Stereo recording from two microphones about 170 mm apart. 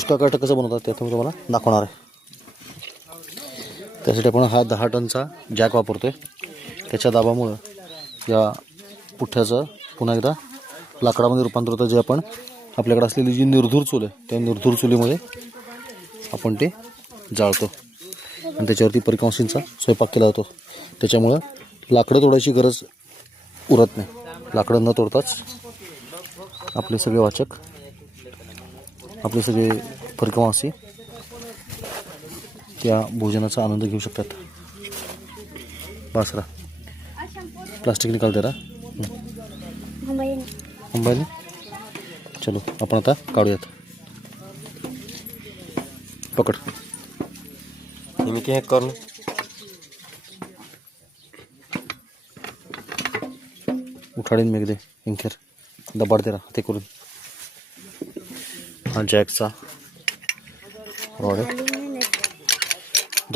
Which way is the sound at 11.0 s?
20° right (ahead or behind).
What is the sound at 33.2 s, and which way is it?
Speech, 15° left (ahead or behind).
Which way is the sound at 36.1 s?
10° left (ahead or behind).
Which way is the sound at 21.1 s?
35° left (ahead or behind).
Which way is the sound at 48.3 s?
40° left (ahead or behind).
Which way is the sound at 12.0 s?
15° left (ahead or behind).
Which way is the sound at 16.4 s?
5° left (ahead or behind).